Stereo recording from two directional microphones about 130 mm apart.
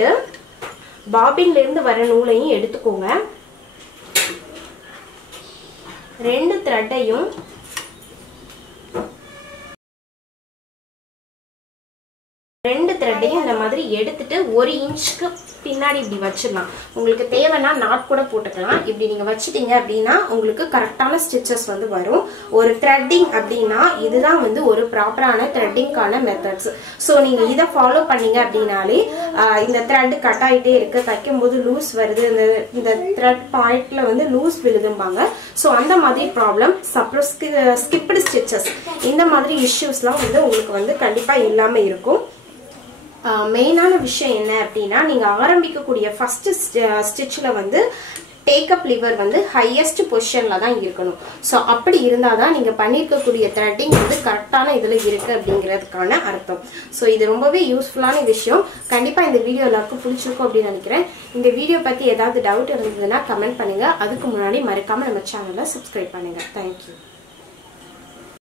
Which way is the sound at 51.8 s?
25° right (ahead or behind).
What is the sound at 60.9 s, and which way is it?
A woman's voice, 25° right (ahead or behind).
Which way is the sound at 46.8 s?
25° right (ahead or behind).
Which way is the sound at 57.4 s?
25° right (ahead or behind).